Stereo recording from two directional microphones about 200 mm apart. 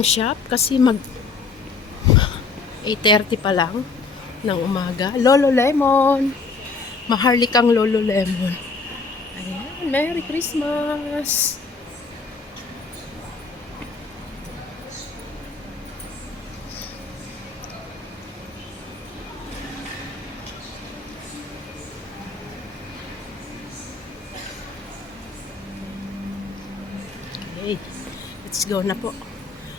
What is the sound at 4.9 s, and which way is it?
Speech, 20° left (ahead or behind).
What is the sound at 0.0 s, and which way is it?
Speech, 30° left (ahead or behind).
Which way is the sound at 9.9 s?
10° left (ahead or behind).